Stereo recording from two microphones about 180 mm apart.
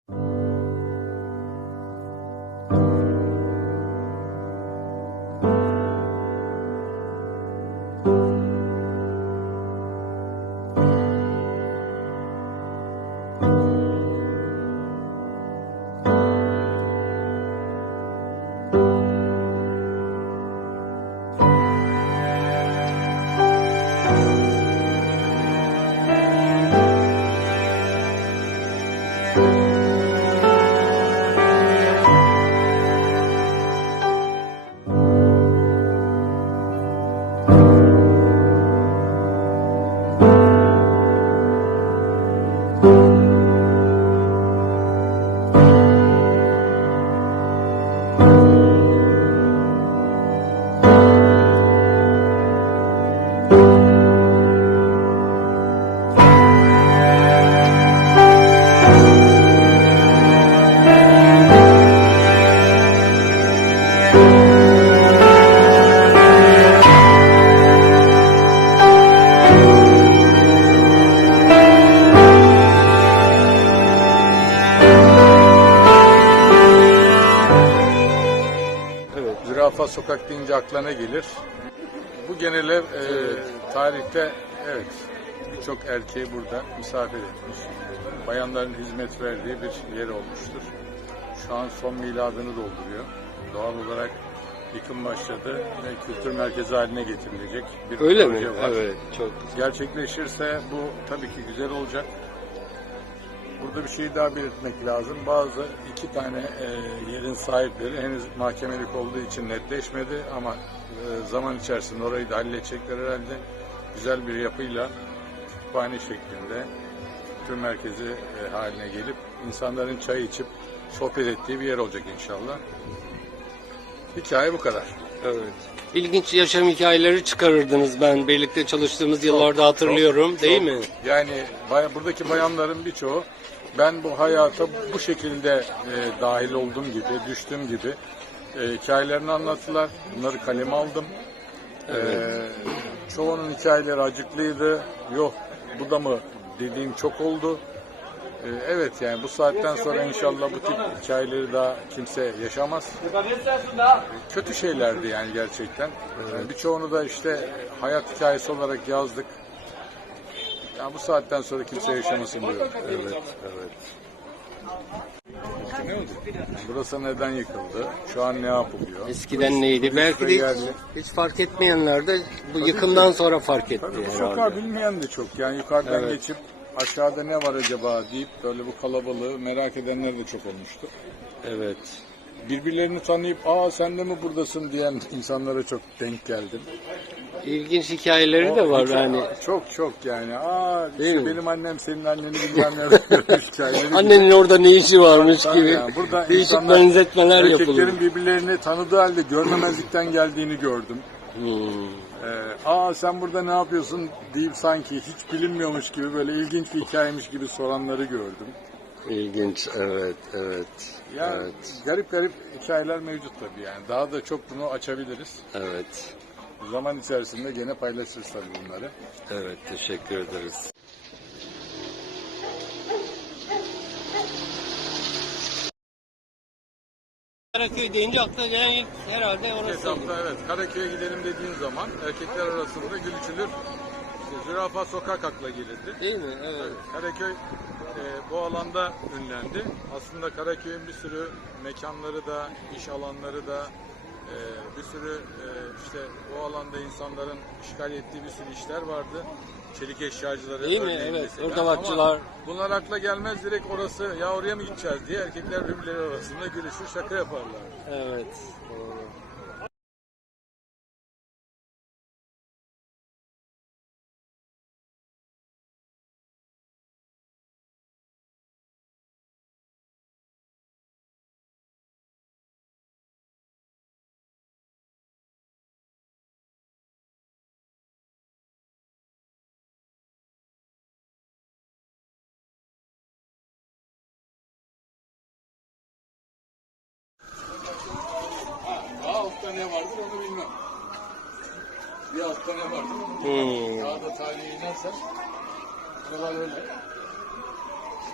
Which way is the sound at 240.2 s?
5° left (ahead or behind).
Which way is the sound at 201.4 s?
35° left (ahead or behind).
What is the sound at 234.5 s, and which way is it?
Speech, centre (ahead or behind).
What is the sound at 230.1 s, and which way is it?
Speech, centre (ahead or behind).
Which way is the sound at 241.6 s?
Centre (ahead or behind).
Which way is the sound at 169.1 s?
Centre (ahead or behind).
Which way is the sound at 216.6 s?
10° left (ahead or behind).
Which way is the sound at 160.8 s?
Centre (ahead or behind).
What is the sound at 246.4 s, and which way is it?
Speech, centre (ahead or behind).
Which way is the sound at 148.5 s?
Centre (ahead or behind).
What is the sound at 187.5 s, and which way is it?
A man's voice, centre (ahead or behind).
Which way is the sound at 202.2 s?
15° left (ahead or behind).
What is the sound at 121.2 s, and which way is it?
Speech, centre (ahead or behind).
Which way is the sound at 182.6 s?
40° left (ahead or behind).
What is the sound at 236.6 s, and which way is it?
Speech, centre (ahead or behind).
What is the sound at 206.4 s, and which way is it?
Speech, 15° left (ahead or behind).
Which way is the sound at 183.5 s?
35° left (ahead or behind).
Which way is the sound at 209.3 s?
20° left (ahead or behind).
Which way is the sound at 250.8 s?
35° left (ahead or behind).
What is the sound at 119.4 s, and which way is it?
Speech, 5° left (ahead or behind).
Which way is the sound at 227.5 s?
35° left (ahead or behind).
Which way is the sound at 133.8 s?
5° left (ahead or behind).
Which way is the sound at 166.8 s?
10° left (ahead or behind).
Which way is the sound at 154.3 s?
5° left (ahead or behind).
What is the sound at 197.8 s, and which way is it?
A man's voice, 15° left (ahead or behind).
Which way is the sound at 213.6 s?
Centre (ahead or behind).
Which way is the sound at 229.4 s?
35° left (ahead or behind).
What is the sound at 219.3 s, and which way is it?
Speech, 10° left (ahead or behind).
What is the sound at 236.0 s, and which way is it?
Speech, 25° left (ahead or behind).